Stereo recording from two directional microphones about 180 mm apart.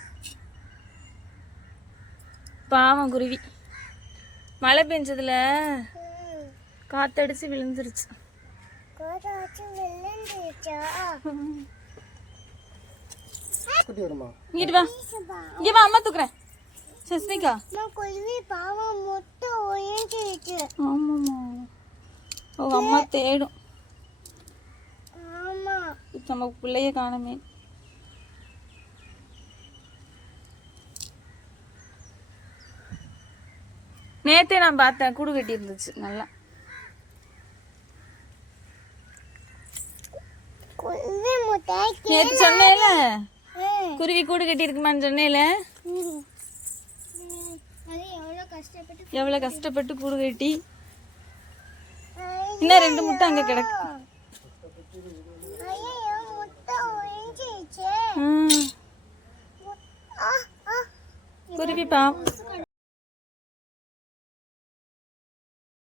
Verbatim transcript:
பாவம் குருவி மழை பெஞ்சதுல காத்தடிச்சு விழுந்துருச்சு. இங்கிட்டு வா, இங்க வா, அம்மா தூக்குறேன். சஸ்மிகா ஆமாம்மா, உங்க அம்மா தேடும். நம்ம பிள்ளைய காணமே. நேத்தே நான் பார்த்தேன், கூடு கட்டி இருந்துச்சு நல்லா. நேத்து சொன்னேல குருவி கூடு கட்டி இருக்குமான்னு சொன்னேல. எவ்வளவு கஷ்டப்பட்டு கூடு கட்டி. இன்னும் ரெண்டு முட்டை அங்க கிடக்கு. குருவி பாவம்.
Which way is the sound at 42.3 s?
10° left (ahead or behind).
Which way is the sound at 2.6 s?
Centre (ahead or behind).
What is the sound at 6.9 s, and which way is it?
Child singing, 15° left (ahead or behind).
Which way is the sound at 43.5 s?
25° left (ahead or behind).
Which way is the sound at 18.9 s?
20° left (ahead or behind).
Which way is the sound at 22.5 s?
15° left (ahead or behind).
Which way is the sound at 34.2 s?
Centre (ahead or behind).